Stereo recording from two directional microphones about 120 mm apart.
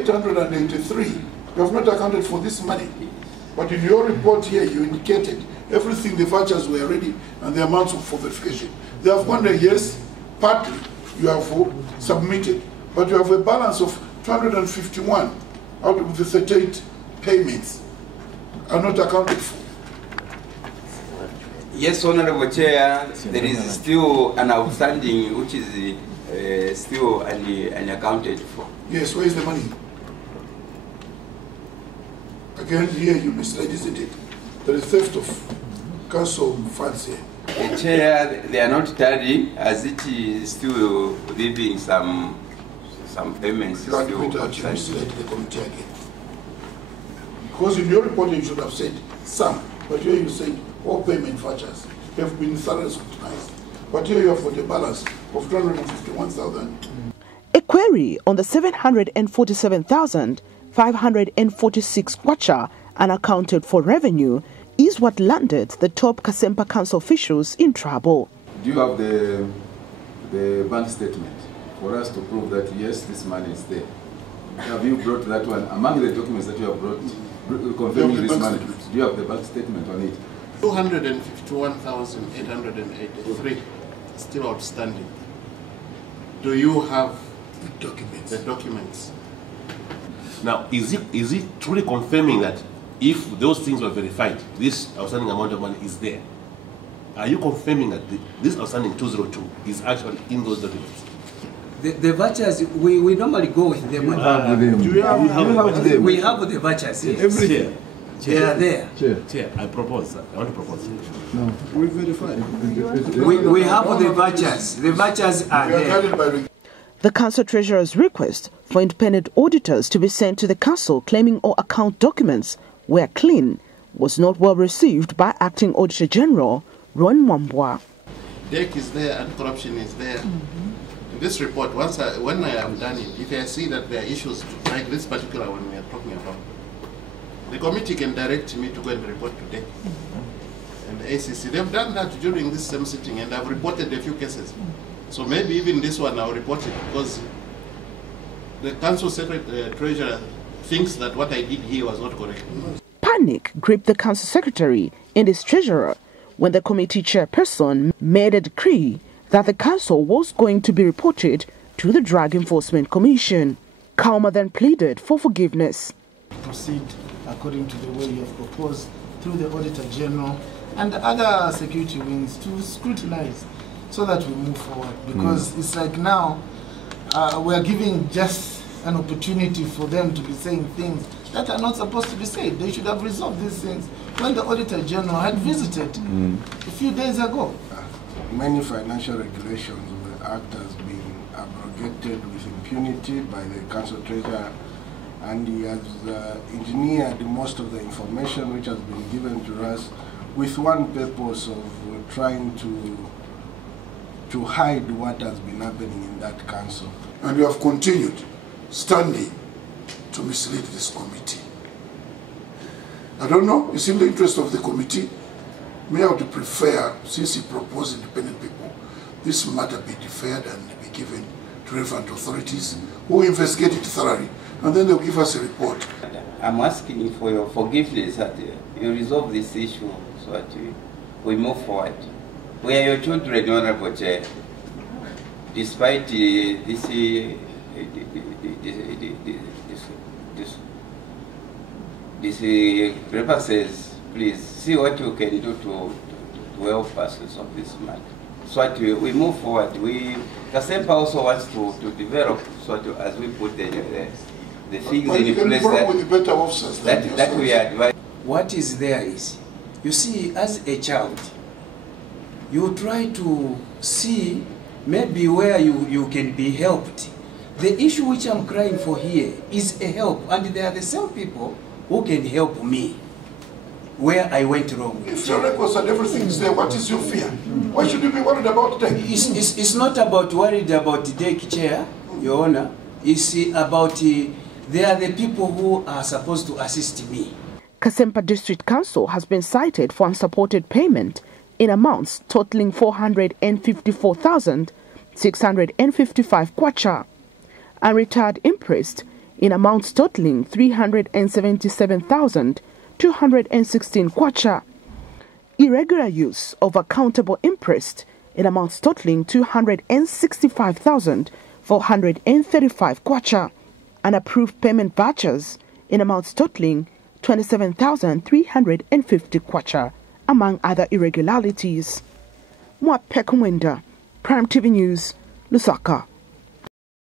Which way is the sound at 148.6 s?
5° left (ahead or behind).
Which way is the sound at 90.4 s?
5° left (ahead or behind).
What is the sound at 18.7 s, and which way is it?
A man's voice, 5° left (ahead or behind).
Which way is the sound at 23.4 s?
5° left (ahead or behind).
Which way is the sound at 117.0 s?
10° left (ahead or behind).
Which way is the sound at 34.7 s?
Centre (ahead or behind).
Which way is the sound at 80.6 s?
5° left (ahead or behind).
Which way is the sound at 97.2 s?
5° left (ahead or behind).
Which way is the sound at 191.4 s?
10° left (ahead or behind).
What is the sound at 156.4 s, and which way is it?
Speech, 10° left (ahead or behind).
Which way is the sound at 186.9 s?
5° left (ahead or behind).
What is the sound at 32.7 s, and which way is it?
A man's voice, 5° left (ahead or behind).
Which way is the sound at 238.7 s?
10° left (ahead or behind).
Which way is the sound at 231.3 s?
10° left (ahead or behind).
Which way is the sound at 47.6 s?
Centre (ahead or behind).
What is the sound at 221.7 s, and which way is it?
A man's voice, 5° left (ahead or behind).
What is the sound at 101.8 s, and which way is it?
A man's voice, 5° left (ahead or behind).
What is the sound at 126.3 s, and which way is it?
Speech, 25° left (ahead or behind).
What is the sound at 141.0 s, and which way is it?
A man's voice, 5° left (ahead or behind).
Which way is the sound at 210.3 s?
Centre (ahead or behind).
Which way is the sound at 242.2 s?
10° left (ahead or behind).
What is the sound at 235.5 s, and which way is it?
Speech, 10° left (ahead or behind).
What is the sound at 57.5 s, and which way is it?
Speech, 10° left (ahead or behind).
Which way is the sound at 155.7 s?
25° left (ahead or behind).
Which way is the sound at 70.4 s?
5° left (ahead or behind).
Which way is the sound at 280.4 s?
5° left (ahead or behind).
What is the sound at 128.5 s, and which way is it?
Speech, 5° left (ahead or behind).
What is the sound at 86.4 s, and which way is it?
Speech, 5° left (ahead or behind).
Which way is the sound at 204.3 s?
5° left (ahead or behind).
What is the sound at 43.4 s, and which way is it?
A man's voice, 5° left (ahead or behind).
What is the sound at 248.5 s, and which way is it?
Speech, 10° left (ahead or behind).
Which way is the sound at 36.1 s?
Centre (ahead or behind).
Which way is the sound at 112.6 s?
30° left (ahead or behind).